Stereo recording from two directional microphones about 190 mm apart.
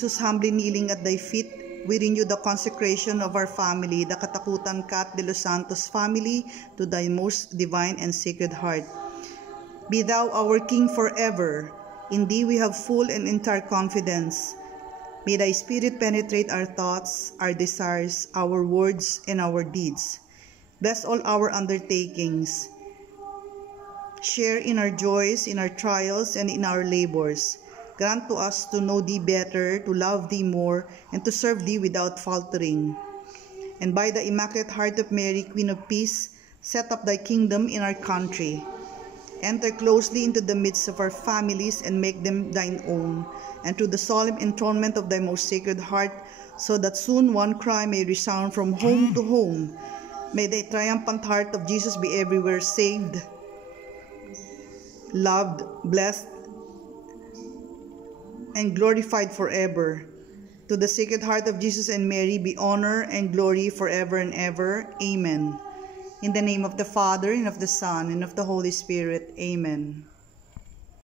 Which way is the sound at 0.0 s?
10° right (ahead or behind).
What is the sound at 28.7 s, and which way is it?
Speech, 10° right (ahead or behind).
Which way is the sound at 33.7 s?
10° right (ahead or behind).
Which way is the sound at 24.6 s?
15° right (ahead or behind).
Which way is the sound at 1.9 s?
10° right (ahead or behind).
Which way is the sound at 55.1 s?
15° right (ahead or behind).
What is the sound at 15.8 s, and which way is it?
A man's voice, 10° right (ahead or behind).